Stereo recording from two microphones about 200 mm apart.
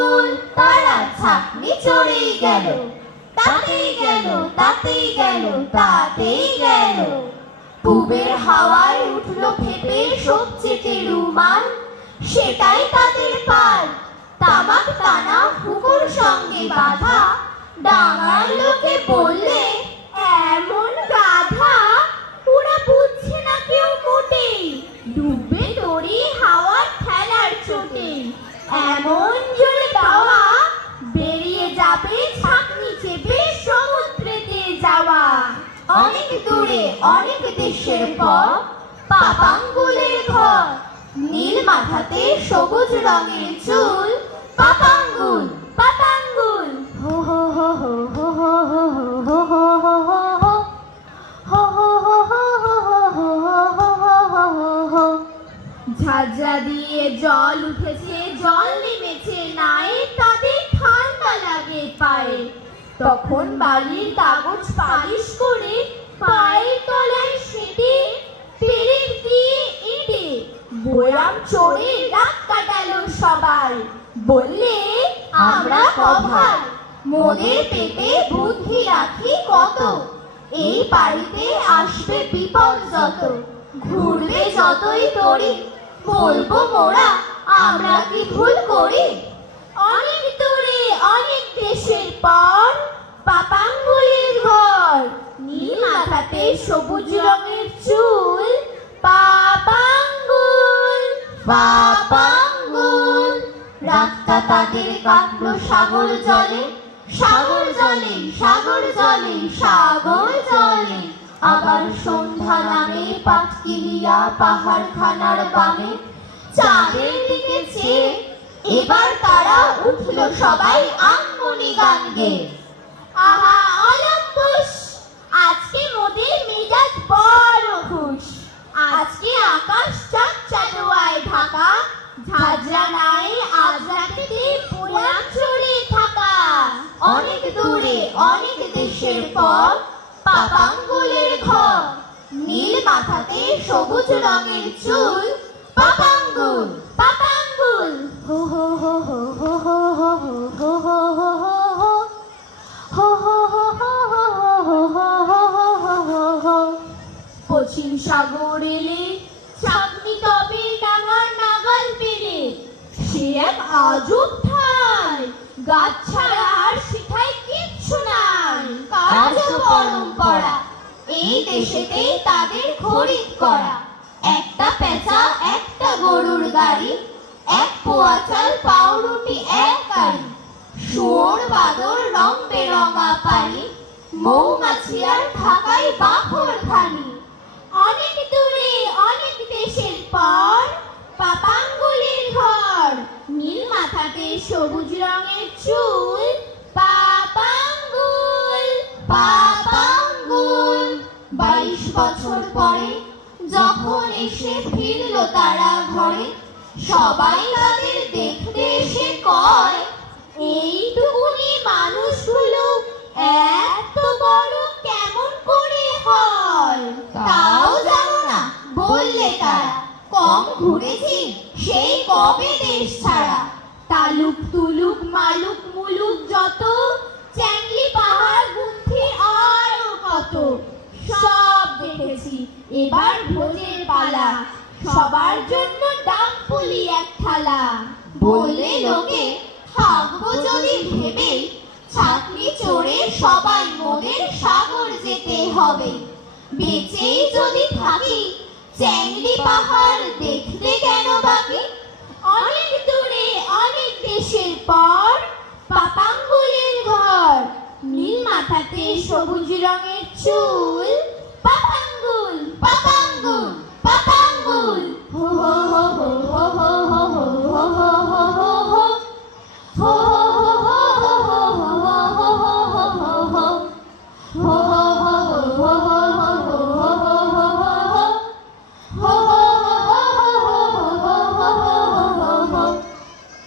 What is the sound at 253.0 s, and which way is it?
Child singing, 15° left (ahead or behind).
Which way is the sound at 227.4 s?
15° left (ahead or behind).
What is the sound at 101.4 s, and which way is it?
Singing, 15° left (ahead or behind).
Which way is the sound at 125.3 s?
15° left (ahead or behind).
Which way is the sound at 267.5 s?
15° left (ahead or behind).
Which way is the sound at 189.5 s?
15° left (ahead or behind).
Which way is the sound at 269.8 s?
15° left (ahead or behind).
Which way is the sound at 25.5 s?
15° left (ahead or behind).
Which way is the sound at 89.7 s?
15° left (ahead or behind).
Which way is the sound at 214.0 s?
15° left (ahead or behind).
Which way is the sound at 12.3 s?
15° left (ahead or behind).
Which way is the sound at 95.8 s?
15° left (ahead or behind).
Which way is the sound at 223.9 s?
15° left (ahead or behind).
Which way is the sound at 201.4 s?
15° left (ahead or behind).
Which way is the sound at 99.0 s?
15° left (ahead or behind).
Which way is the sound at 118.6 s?
15° left (ahead or behind).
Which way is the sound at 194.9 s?
15° left (ahead or behind).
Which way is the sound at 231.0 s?
15° left (ahead or behind).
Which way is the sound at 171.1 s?
15° left (ahead or behind).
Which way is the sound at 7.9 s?
15° left (ahead or behind).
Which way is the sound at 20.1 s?
15° left (ahead or behind).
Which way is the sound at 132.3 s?
15° left (ahead or behind).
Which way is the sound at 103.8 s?
15° left (ahead or behind).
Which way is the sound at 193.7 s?
15° left (ahead or behind).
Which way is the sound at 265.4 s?
15° left (ahead or behind).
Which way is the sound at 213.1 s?
15° left (ahead or behind).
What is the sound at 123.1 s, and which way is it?
Child singing, 15° left (ahead or behind).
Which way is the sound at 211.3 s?
15° left (ahead or behind).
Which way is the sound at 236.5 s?
15° left (ahead or behind).